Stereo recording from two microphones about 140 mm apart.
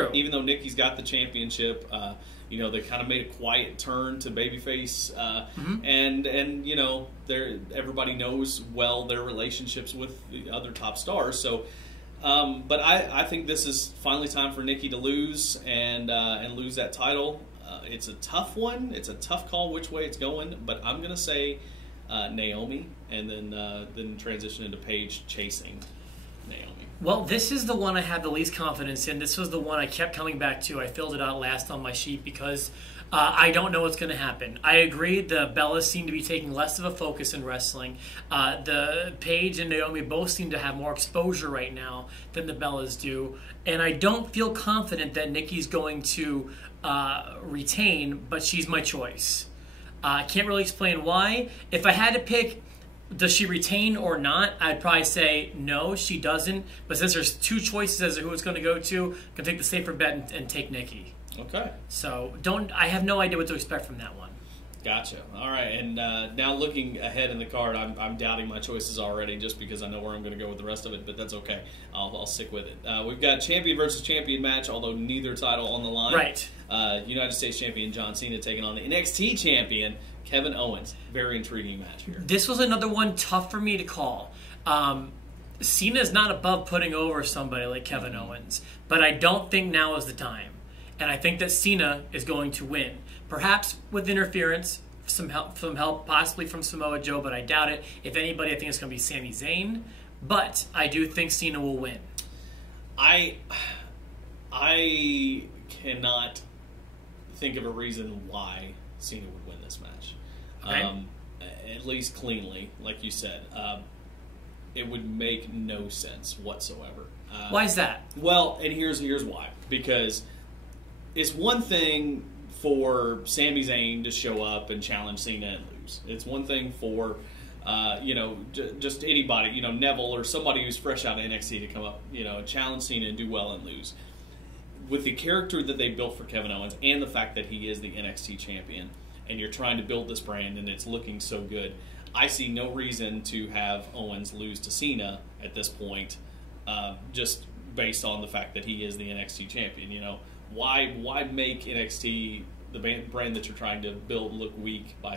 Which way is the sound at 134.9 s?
40° right (ahead or behind).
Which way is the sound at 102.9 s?
35° right (ahead or behind).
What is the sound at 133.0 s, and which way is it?
Speech, 35° right (ahead or behind).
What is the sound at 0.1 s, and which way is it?
Speech, 35° right (ahead or behind).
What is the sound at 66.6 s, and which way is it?
Speech, 35° right (ahead or behind).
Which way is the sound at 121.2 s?
35° right (ahead or behind).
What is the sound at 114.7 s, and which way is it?
A man's voice, 35° right (ahead or behind).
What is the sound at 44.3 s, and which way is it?
Speech, 5° right (ahead or behind).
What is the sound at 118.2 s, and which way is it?
A man's voice, 35° right (ahead or behind).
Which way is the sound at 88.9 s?
5° right (ahead or behind).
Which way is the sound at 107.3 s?
35° right (ahead or behind).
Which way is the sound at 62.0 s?
5° right (ahead or behind).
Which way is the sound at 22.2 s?
35° right (ahead or behind).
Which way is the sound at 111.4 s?
35° right (ahead or behind).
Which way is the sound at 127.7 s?
35° right (ahead or behind).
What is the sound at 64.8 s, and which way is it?
Speech, 35° right (ahead or behind).